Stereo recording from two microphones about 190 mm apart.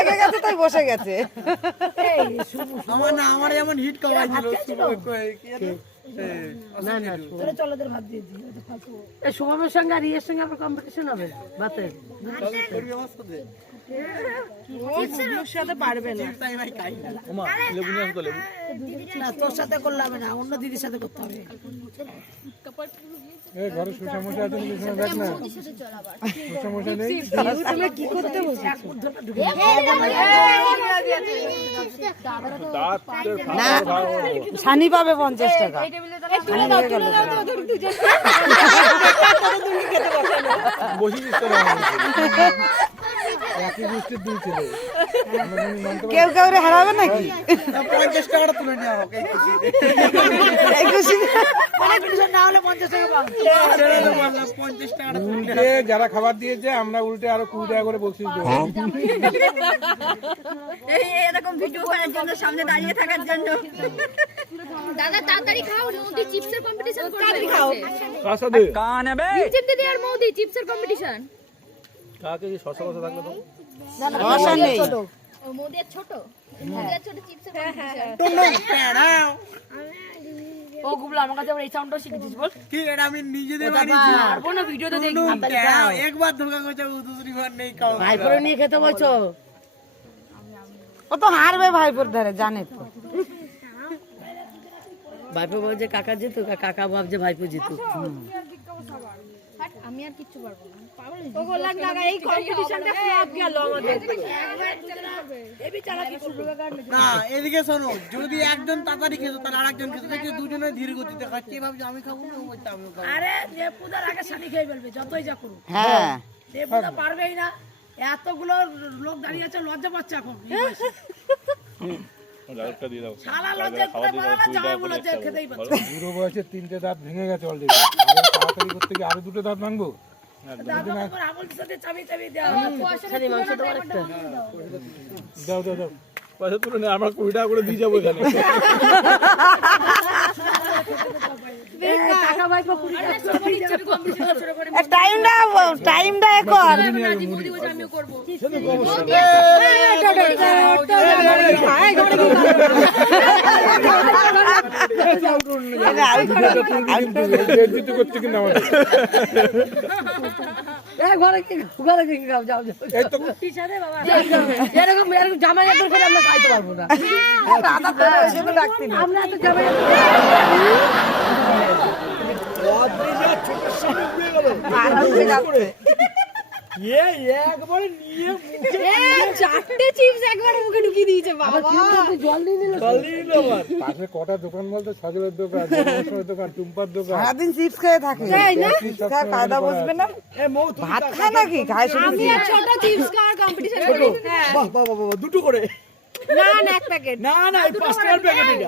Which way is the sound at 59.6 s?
30° left (ahead or behind).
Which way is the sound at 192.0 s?
45° left (ahead or behind).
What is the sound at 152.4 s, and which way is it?
Speech, 5° right (ahead or behind).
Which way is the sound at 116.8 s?
70° left (ahead or behind).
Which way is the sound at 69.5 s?
50° left (ahead or behind).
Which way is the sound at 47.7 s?
60° left (ahead or behind).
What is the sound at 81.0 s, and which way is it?
Speech, 10° left (ahead or behind).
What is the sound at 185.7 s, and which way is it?
Speech, 35° right (ahead or behind).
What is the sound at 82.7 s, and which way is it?
Speech, 60° left (ahead or behind).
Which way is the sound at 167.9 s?
65° left (ahead or behind).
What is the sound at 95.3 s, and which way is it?
Speech, 65° left (ahead or behind).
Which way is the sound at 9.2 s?
70° left (ahead or behind).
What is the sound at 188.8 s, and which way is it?
Speech, 15° left (ahead or behind).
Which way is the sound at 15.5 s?
40° left (ahead or behind).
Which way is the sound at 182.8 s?
40° left (ahead or behind).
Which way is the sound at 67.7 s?
60° left (ahead or behind).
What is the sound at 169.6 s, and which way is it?
Speech, centre (ahead or behind).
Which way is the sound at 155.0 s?
40° left (ahead or behind).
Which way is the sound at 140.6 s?
65° left (ahead or behind).